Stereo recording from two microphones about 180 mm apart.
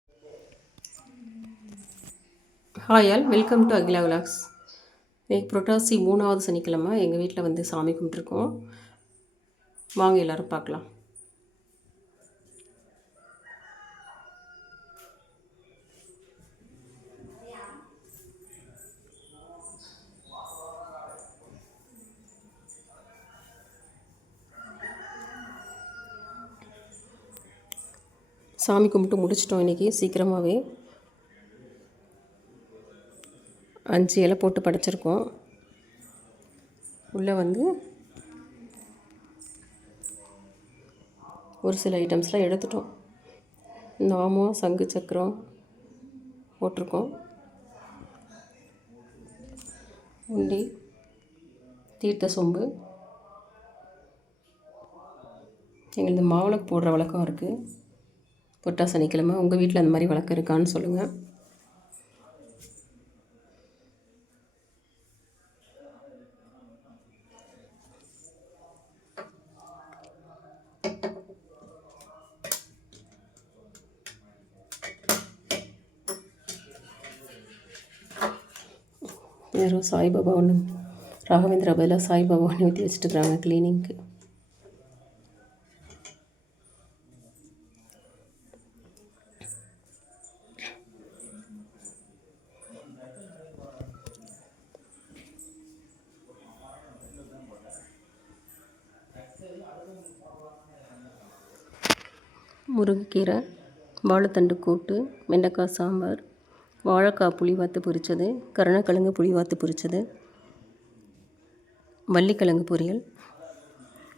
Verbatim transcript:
Hi all, welcome to Akila vlogs. இன்னைக்கு புரட்டாசி மூணாவது சனிக்கிழமை எங்கள் வீட்டில் வந்து சாமி கும்பிட்ருக்கோம். வாங்க எல்லோரும் பார்க்கலாம். சாமி கும்பிட்டு முடிச்சிட்டோம் இன்றைக்கி சீக்கிரமாகவே. அஞ்சு இலை போட்டு படைச்சிருக்கோம். உள்ளே வந்து ஒரு சில ஐட்டம்ஸ்லாம் எடுத்துட்டோம். நாமம், சங்கு சக்கரம் போட்டிருக்கோம். உண்டி, தீர்த்த சொம்பு, எங்களது மாவிளக்கு போடுற வழக்கம் இருக்குது. புரட்டா சனிக்கிழமை உங்கள் வீட்டில் அந்த மாதிரி வழக்கம் இருக்கான்னு சொல்லுங்கள். யாரும் சாய்பாபா ஒன்று ராகவேந்திரா பதிலாக சாய்பாபா ஒன்று ஊற்றி வச்சுட்டுருக்குறாங்க க்ளீனிங்க்கு. முருங்கைக்கீரை, வாழைத்தண்டு கூட்டு, வெண்டைக்காய் சாம்பார், வாழைக்காய் புளி வாத்து பொரித்தது, கருணக்கிழங்கு புளி வாத்து பொரித்தது, வள்ளிக்கிழங்கு பொரியல்,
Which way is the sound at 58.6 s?
Centre (ahead or behind).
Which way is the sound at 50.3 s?
5° right (ahead or behind).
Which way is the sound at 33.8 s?
10° right (ahead or behind).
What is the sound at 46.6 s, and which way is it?
A man's voice, 10° right (ahead or behind).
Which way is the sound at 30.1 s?
Centre (ahead or behind).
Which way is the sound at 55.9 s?
5° right (ahead or behind).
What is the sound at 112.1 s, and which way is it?
A woman's voice, 5° right (ahead or behind).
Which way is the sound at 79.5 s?
5° right (ahead or behind).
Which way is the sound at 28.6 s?
5° right (ahead or behind).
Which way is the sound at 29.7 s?
25° left (ahead or behind).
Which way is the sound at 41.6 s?
10° right (ahead or behind).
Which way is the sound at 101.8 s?
Centre (ahead or behind).